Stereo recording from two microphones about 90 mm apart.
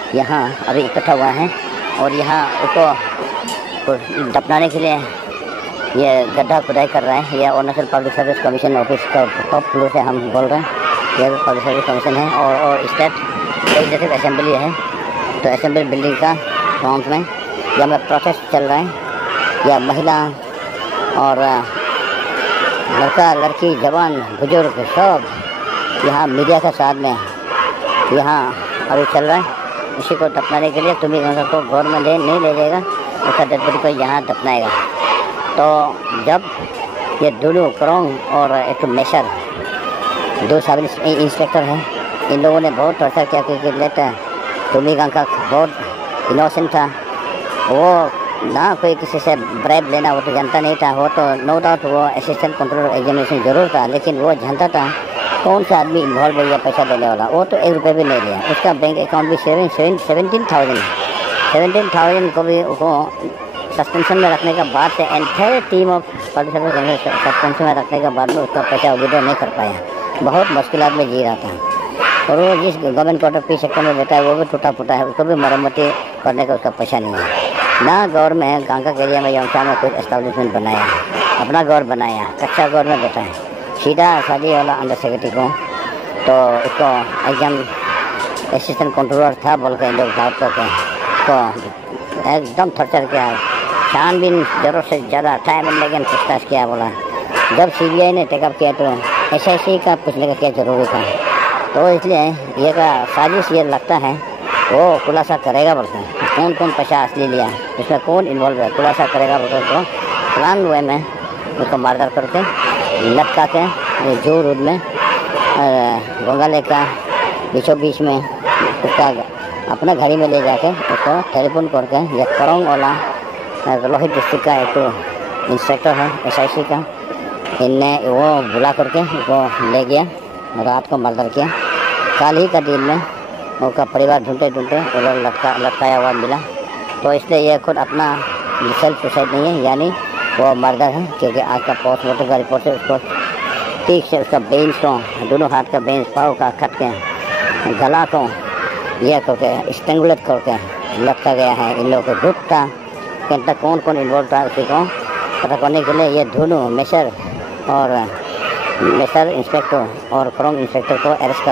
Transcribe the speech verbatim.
यहाँ अभी इकट्ठा हुआ है और यहाँ उसको दफनाने के लिए ये गड्ढा खुदाई कर रहा है। ये Arunachal public service commission office का टॉप फ्लोर से हम बोल रहे हैं। यह पब्लिक सर्विस कमीशन है और और स्टेट लेजिस्लेटिव असेंबली है। तो असेंबली बिल्डिंग का ग्राउंड में यहाँ में प्रोसेस चल रहा है। या महिला और लड़का लड़की जवान बुजुर्ग सब यहाँ मीडिया के साथ में यहाँ अभी चल रहा है। इसी को दफनाने के लिए तुम्हें को गवर्नमेंट नहीं ले जाएगा, उसका डेड बॉडी को यहाँ दफनाएगा। तो जब ये डुलू करोंग और एक मेसर दो सब इंस्पेक्टर हैं, इन लोगों ने बहुत टॉर्चर किया क्योंकि लेता तुम्हें का बहुत इनोसेंट था। वो ना कोई किसी से ब्राइब लेना वो तो जानता नहीं था। वो तो नो डाउट वो असिस्टेंट कंट्रोलर एग्जामिनेशन जरूर था, लेकिन वो जानता था कौन सा आदमी इन्वॉल्व हो गया पैसा देने वाला। वो तो एक रुपये भी नहीं लिया। उसका बैंक अकाउंट भी seven seven seventeen thousand seventeen thousand को भी वो सस्पेंशन में रखने के बाद से entire team of public service suspension में रखने के बाद में उसका पैसा विड्रॉ नहीं कर पाया। बहुत मुश्किलात में जी रहा था। और वो जिस गवर्नमेंट क्वार्टर पी सेक्टर में बैठा है वो भी टूटा फूटा है, उसको भी मरम्मती करने का उसका पैसा नहीं है। ना गवर्नमेंट कांका के एरिया में योंगशान में कुछ एस्टेब्लिशमेंट बनाया, अपना घर बनाया, कच्चा घर में बैठा है। सीधा शादी वाला अंडर सेक्रेटरी को तो उसको एग्जाम असिस्टेंट कंट्रोलर था बोल के लोग डाउट करते हैं। तो एकदम टॉर्चर किया, छानबीन जरूरत से ज़्यादा टाइम लेकिन पूछताछ किया। बोला जब सीबीआई ने टेकअप किया तो एसआईसी का पूछने का क्या जरूरी था। तो इसलिए ये का साजिश ये लगता है वो खुलासा करेगा बोलते हैं कौन कौन पैसा असली लिया, इसमें कौन इन्वॉल्व है, खुलासा करेगा बोलते तो प्लान वे में उसको मारदार करके लटका के जो रोड में गंगाले का बीचों बीच में उसका अपना घड़ी में ले जाके उसको टेलीफोन करके ये करोंग वाला लोहित डिस्ट्रिक्ट का एक इंस्पेक्टर है एसआईसी का, इनने वो बुला करके वो ले गया, रात को मर्डर किया। कल ही का दिन में उनका परिवार ढूंढते ढूंढते उधर लटका लटकाया हुआ मिला। तो इसलिए ये खुद अपना सेल्फ सुसाइड नहीं है, यानी वो मर्डर है। क्योंकि आज का पोस्टमार्टम का रिपोर्ट से उसको ठीक से उसका बेंच को दोनों हाथ का बेंच पाँव का कट के गला को यह करके स्ट्रेंगुलेट करके लटका गया है। इन लोगों को ग्रुप था कि कौन कौन इन्वॉल्व था उसी को पता करने के लिए ये दोनों मेसर और मेसर इंस्पेक्टर और करोंग इंस्पेक्टर को अरेस्ट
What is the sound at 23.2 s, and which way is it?
Speech, 45° left (ahead or behind).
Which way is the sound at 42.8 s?
35° left (ahead or behind).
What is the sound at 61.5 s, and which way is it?
Speech, 25° left (ahead or behind).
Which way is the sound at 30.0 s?
20° left (ahead or behind).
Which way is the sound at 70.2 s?
25° left (ahead or behind).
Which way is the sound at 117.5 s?
50° left (ahead or behind).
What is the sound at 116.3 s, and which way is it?
Speech, 40° left (ahead or behind).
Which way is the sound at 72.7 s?
40° left (ahead or behind).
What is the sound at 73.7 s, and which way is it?
Speech, 15° left (ahead or behind).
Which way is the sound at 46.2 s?
35° left (ahead or behind).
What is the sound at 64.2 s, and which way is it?
Speech, 15° left (ahead or behind).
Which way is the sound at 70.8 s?
40° left (ahead or behind).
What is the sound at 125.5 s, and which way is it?
Speech, 35° left (ahead or behind).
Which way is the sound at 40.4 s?
40° left (ahead or behind).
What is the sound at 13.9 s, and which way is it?
Speech, 20° left (ahead or behind).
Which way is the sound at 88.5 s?
30° left (ahead or behind).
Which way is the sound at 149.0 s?
45° left (ahead or behind).